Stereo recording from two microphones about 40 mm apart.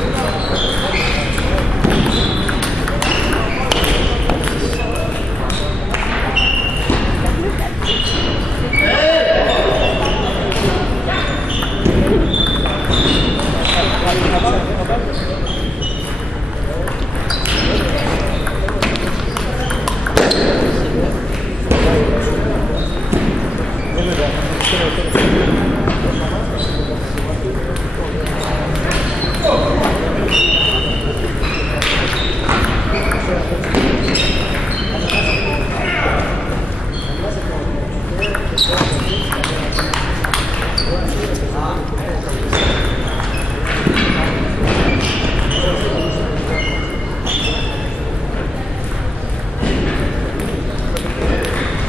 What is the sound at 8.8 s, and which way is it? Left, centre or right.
Neigh, left.